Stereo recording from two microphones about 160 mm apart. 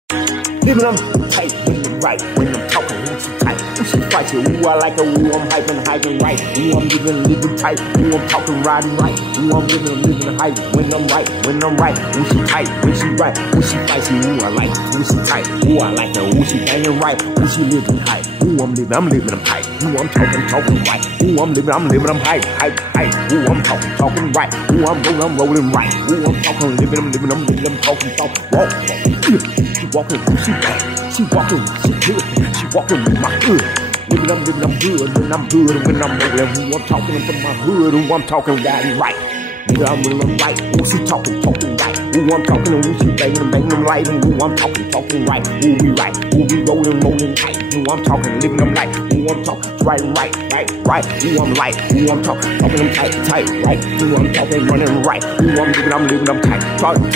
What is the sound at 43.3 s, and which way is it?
Music, 25° right (ahead or behind).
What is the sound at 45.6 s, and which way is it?
Music, 60° right (ahead or behind).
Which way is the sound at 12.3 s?
Centre (ahead or behind).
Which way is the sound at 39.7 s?
45° right (ahead or behind).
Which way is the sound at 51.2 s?
75° right (ahead or behind).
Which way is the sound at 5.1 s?
15° right (ahead or behind).